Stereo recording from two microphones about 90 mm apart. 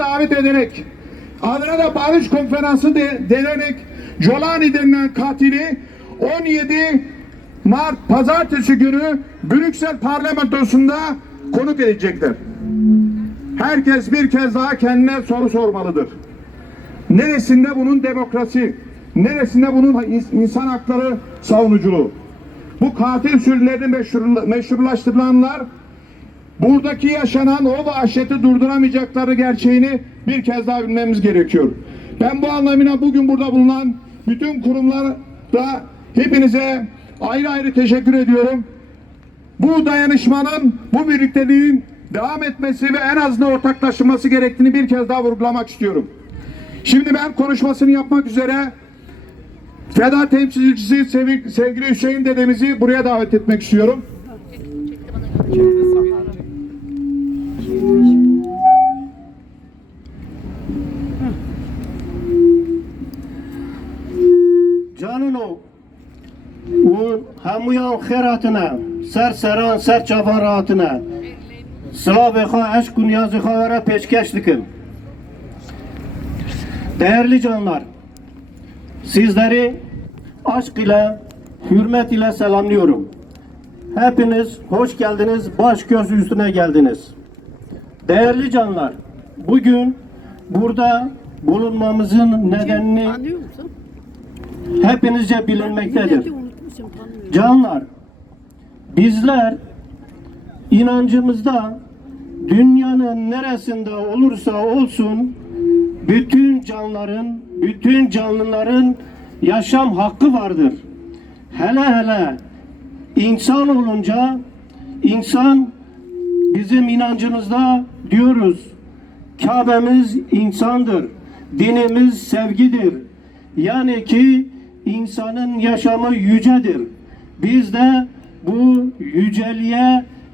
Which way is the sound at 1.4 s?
35° right (ahead or behind).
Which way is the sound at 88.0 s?
60° right (ahead or behind).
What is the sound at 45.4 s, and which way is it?
A man's voice, 55° right (ahead or behind).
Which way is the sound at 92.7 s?
90° right.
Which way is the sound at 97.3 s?
55° right (ahead or behind).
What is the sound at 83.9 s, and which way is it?
A man's voice, 55° right (ahead or behind).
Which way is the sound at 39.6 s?
70° right (ahead or behind).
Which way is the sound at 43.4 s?
30° right (ahead or behind).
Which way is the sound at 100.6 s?
65° right (ahead or behind).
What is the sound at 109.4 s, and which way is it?
A man's voice, 85° right.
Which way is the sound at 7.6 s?
50° right (ahead or behind).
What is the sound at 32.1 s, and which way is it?
A man's voice, 70° right (ahead or behind).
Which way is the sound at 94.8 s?
60° right (ahead or behind).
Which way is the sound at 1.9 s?
20° right (ahead or behind).